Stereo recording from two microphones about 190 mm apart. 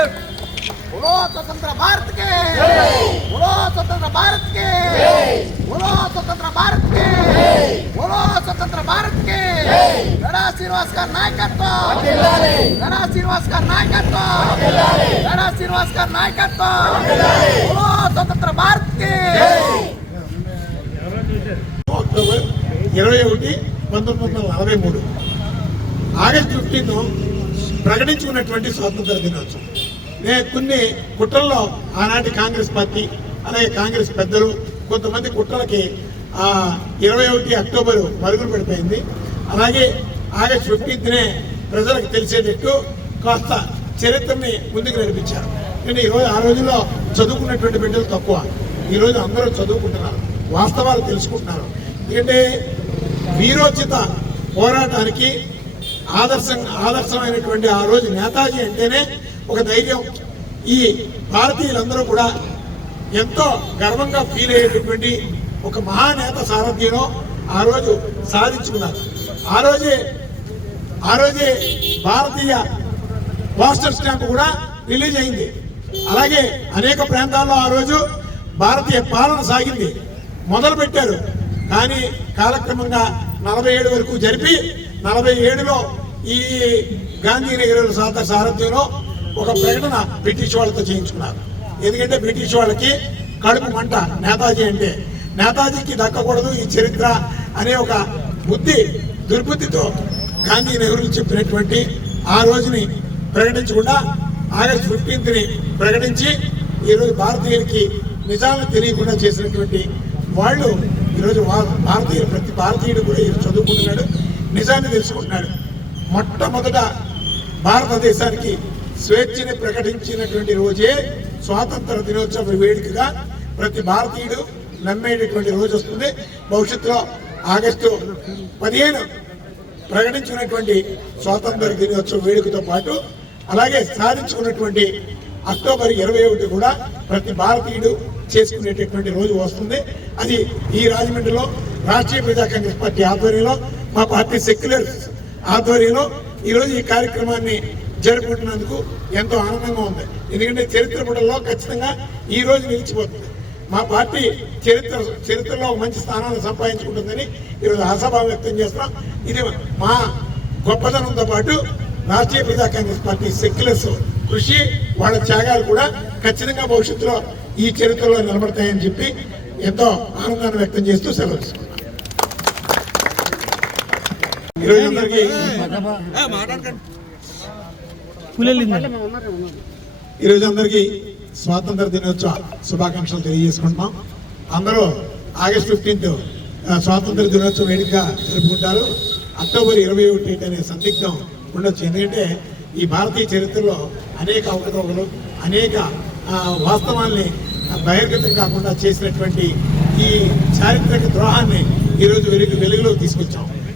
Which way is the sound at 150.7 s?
Centre (ahead or behind).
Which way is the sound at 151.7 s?
10° left (ahead or behind).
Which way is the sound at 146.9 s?
Centre (ahead or behind).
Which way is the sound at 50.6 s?
10° left (ahead or behind).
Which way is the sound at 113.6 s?
65° right (ahead or behind).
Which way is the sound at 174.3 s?
10° left (ahead or behind).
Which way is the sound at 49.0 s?
10° right (ahead or behind).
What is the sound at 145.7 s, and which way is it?
A man's voice, 15° left (ahead or behind).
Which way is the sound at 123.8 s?
Centre (ahead or behind).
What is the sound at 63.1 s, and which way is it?
A man's voice, 15° left (ahead or behind).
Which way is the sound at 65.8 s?
15° left (ahead or behind).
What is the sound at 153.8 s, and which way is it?
A man's voice, 10° left (ahead or behind).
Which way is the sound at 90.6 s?
15° left (ahead or behind).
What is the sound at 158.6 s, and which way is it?
A man's voice, 10° left (ahead or behind).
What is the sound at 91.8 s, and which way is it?
A man's voice, 15° left (ahead or behind).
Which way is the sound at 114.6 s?
10° left (ahead or behind).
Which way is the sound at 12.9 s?
5° left (ahead or behind).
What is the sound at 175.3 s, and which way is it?
Speech, 65° left (ahead or behind).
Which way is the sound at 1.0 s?
10° left (ahead or behind).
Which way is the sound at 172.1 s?
15° left (ahead or behind).